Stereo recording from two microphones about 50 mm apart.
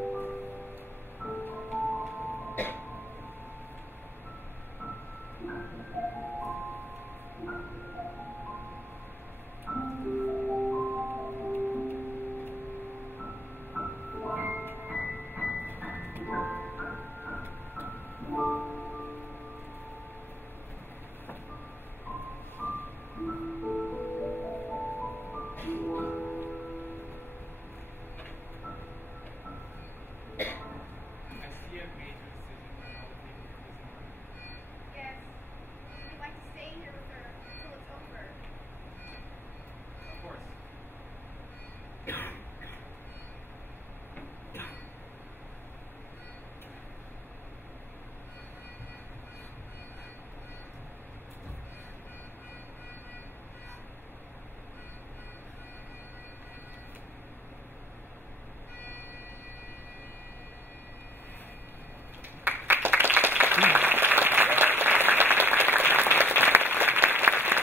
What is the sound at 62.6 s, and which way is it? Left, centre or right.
Applause, right.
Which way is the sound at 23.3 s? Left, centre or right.
Right.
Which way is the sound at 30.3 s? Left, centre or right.
Left.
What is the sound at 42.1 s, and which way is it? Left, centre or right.
Cough, left.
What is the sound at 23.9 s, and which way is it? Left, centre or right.
Music, left.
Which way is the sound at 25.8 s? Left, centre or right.
Left.